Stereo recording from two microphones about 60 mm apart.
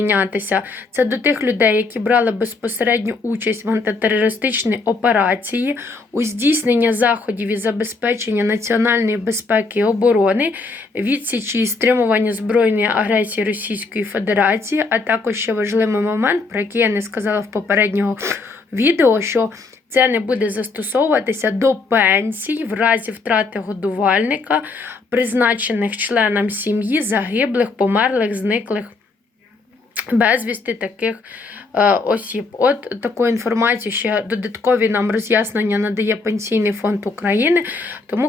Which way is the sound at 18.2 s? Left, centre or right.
Right.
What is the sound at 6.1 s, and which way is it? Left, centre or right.
Speech, right.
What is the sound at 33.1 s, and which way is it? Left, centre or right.
Speech, right.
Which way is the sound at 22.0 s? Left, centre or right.
Right.